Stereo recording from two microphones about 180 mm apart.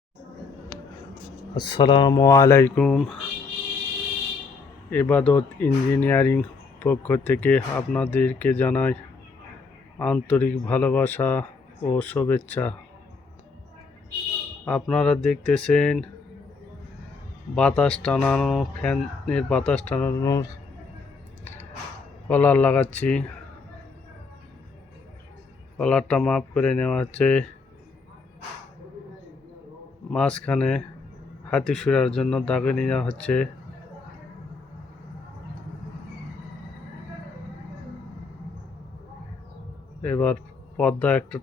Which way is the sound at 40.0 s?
10° left (ahead or behind).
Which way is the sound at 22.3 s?
10° left (ahead or behind).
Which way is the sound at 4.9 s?
10° left (ahead or behind).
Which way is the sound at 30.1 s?
5° left (ahead or behind).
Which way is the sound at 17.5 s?
5° left (ahead or behind).